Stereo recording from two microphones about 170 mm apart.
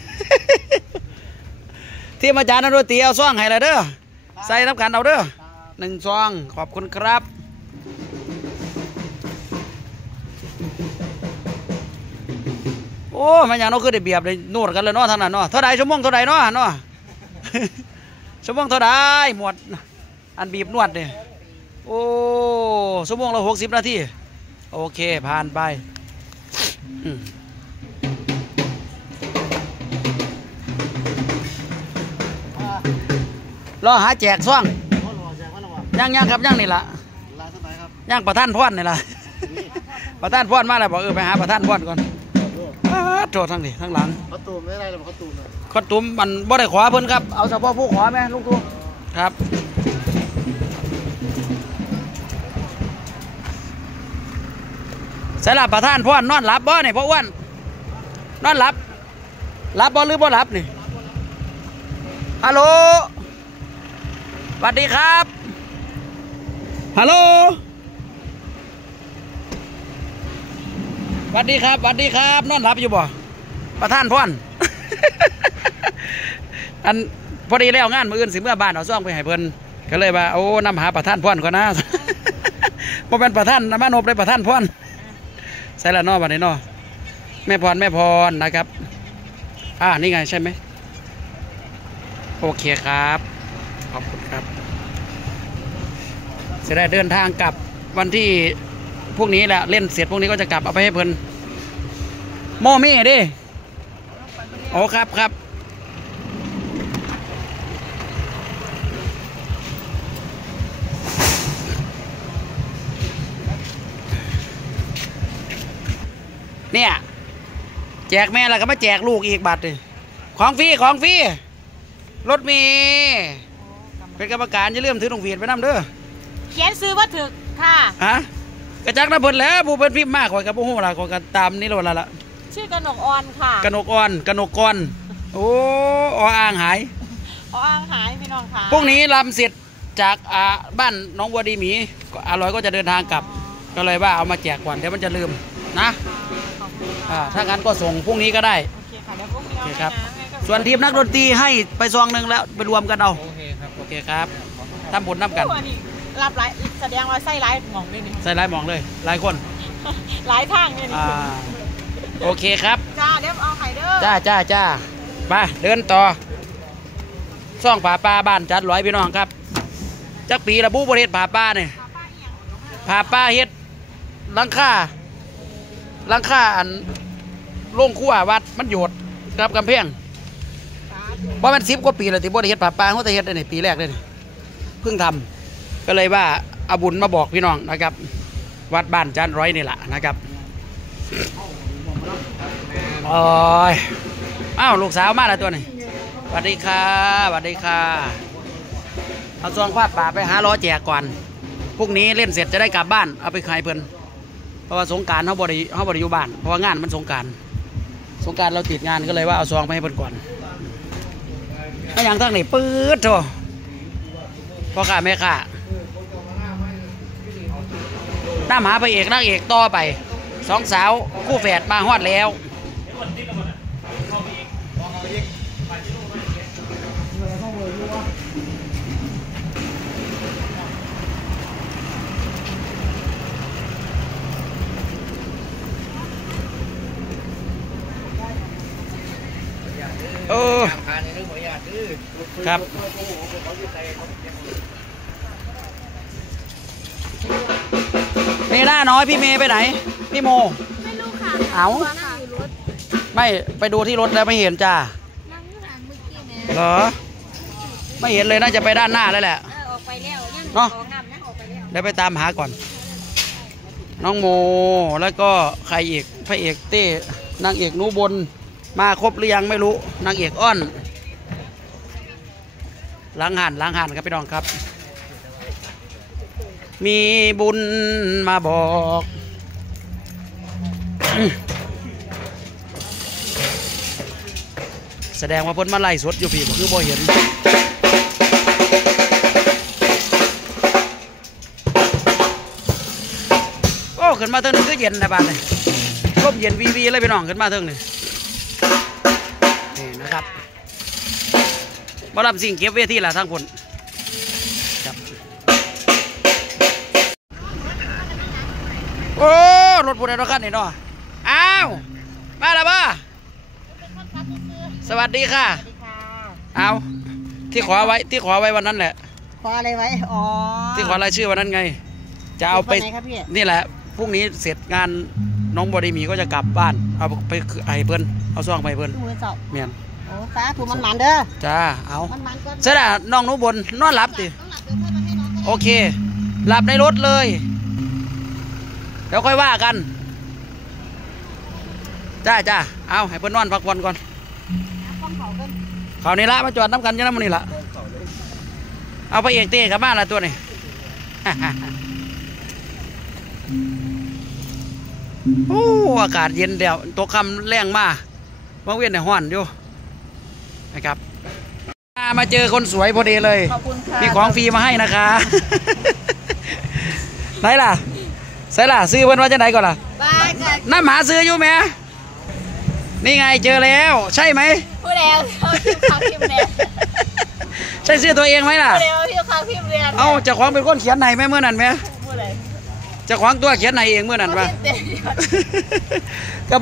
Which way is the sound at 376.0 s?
Centre (ahead or behind).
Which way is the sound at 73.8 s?
15° right (ahead or behind).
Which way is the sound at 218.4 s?
15° right (ahead or behind).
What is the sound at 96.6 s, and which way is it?
Speech, 15° left (ahead or behind).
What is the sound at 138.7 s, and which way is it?
A man's voice, centre (ahead or behind).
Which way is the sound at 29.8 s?
60° right (ahead or behind).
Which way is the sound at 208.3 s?
25° right (ahead or behind).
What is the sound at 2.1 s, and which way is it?
Speech, 5° left (ahead or behind).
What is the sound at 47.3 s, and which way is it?
Speech, 20° left (ahead or behind).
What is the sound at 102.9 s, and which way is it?
Speech, 30° right (ahead or behind).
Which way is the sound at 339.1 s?
15° right (ahead or behind).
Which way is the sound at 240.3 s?
15° right (ahead or behind).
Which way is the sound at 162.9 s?
35° right (ahead or behind).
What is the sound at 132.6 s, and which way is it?
Speech, 35° right (ahead or behind).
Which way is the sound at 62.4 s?
20° right (ahead or behind).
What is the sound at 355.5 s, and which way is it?
A man's voice, 5° right (ahead or behind).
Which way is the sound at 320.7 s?
Centre (ahead or behind).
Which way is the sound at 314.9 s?
Centre (ahead or behind).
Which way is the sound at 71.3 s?
50° right (ahead or behind).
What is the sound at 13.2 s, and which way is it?
Speech, centre (ahead or behind).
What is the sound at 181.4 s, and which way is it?
Speech, 5° right (ahead or behind).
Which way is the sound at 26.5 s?
10° right (ahead or behind).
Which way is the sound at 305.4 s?
40° right (ahead or behind).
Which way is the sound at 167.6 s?
5° right (ahead or behind).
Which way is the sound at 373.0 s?
5° right (ahead or behind).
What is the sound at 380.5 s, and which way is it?
Speech, 25° right (ahead or behind).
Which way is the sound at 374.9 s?
35° right (ahead or behind).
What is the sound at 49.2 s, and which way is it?
Speech, 10° right (ahead or behind).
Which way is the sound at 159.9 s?
35° right (ahead or behind).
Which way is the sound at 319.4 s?
60° right (ahead or behind).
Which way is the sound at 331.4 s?
10° right (ahead or behind).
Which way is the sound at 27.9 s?
70° right (ahead or behind).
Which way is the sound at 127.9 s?
5° left (ahead or behind).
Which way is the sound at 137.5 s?
35° right (ahead or behind).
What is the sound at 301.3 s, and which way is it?
Drum kit, 30° left (ahead or behind).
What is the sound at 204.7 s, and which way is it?
Speech, 25° right (ahead or behind).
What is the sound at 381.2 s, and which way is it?
Speech, 5° right (ahead or behind).